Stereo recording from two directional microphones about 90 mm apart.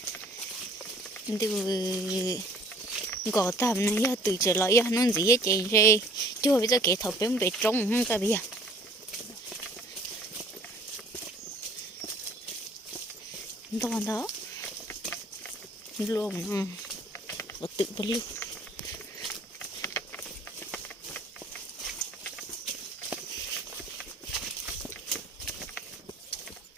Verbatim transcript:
từ gõ tạm nó ya từ trở lại ya nó gì hết chạy ra chưa bây giờ kẻ thầu bém về trong không cả bây giờ to đó luôn à và tự vật luôn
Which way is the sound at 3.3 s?
30° left (ahead or behind).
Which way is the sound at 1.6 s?
40° left (ahead or behind).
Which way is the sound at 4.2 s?
35° left (ahead or behind).